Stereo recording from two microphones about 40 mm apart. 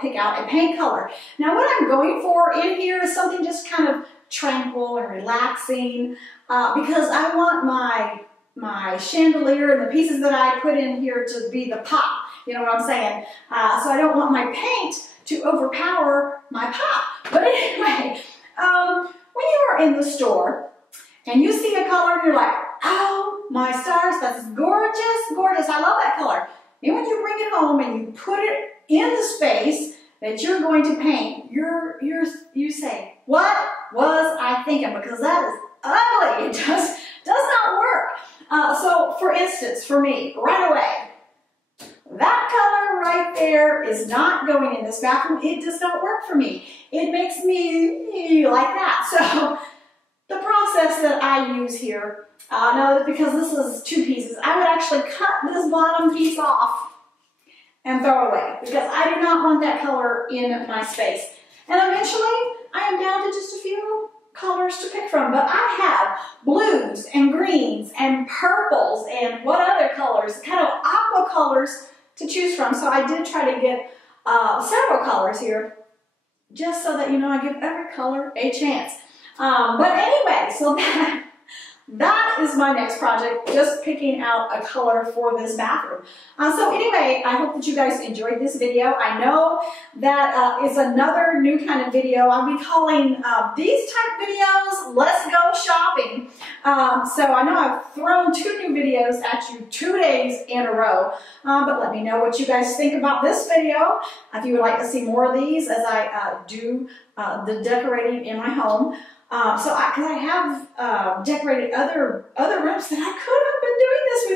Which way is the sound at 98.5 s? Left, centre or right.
Centre.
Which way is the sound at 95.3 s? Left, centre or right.
Centre.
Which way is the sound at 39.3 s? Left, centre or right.
Centre.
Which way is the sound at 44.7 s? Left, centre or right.
Centre.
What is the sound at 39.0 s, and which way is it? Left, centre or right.
A woman's voice, centre.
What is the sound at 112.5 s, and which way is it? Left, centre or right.
A woman's voice, centre.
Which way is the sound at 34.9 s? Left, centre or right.
Centre.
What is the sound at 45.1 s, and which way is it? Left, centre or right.
A woman's voice, centre.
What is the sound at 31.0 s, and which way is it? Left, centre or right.
A woman's voice, centre.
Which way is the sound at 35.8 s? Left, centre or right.
Centre.